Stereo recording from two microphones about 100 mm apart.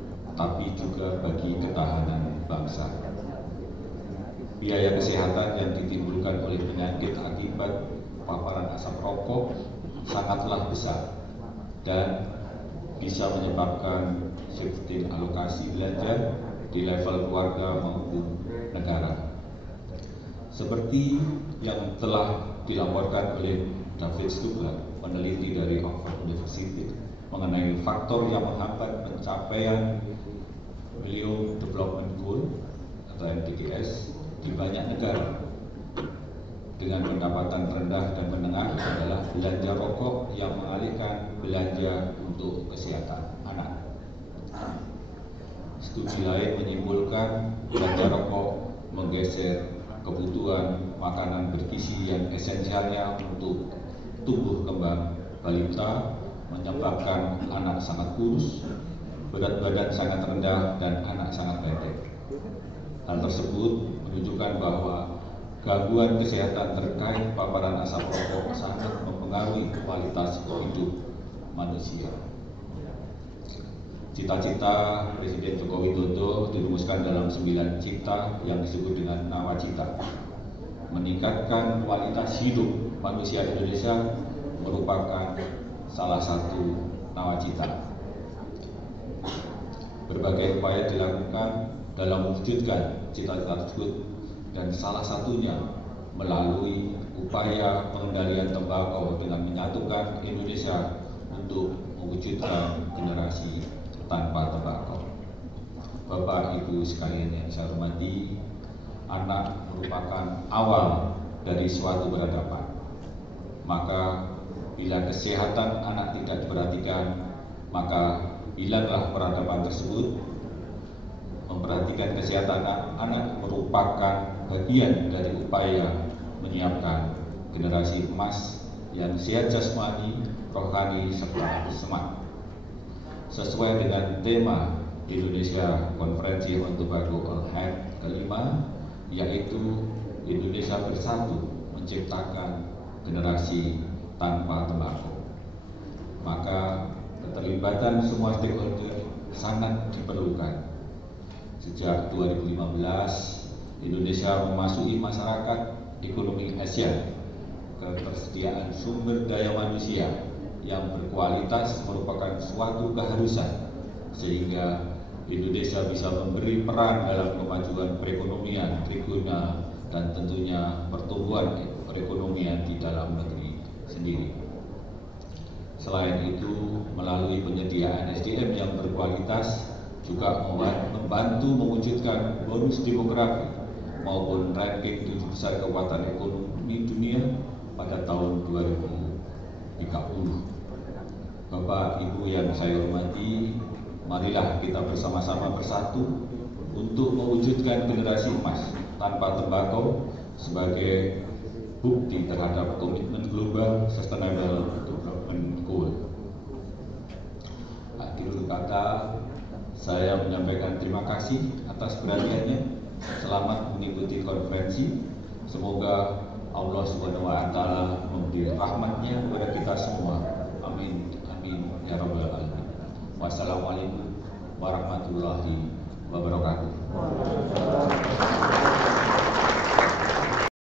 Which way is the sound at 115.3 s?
55° left (ahead or behind).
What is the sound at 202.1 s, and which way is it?
A man's voice, 55° left (ahead or behind).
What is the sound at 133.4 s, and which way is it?
A man's voice, 55° left (ahead or behind).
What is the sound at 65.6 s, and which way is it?
A man's voice, 55° left (ahead or behind).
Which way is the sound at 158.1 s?
55° left (ahead or behind).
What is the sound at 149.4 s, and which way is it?
A man's voice, 55° left (ahead or behind).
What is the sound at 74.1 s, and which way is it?
A man's voice, 55° left (ahead or behind).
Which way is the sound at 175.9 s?
65° left (ahead or behind).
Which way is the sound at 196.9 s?
55° left (ahead or behind).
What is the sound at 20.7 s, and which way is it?
A man's voice, 55° left (ahead or behind).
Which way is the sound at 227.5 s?
20° right (ahead or behind).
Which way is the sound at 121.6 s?
55° left (ahead or behind).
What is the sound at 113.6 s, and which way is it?
A man's voice, 60° left (ahead or behind).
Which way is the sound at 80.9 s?
55° left (ahead or behind).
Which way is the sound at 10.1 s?
55° left (ahead or behind).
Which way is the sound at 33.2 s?
55° left (ahead or behind).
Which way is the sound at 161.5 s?
55° left (ahead or behind).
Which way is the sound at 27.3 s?
55° left (ahead or behind).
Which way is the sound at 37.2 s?
55° left (ahead or behind).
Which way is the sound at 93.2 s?
55° left (ahead or behind).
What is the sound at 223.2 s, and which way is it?
A man's voice, 55° left (ahead or behind).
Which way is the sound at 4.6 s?
55° left (ahead or behind).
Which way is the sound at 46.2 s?
55° left (ahead or behind).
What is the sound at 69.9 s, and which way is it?
A man's voice, 55° left (ahead or behind).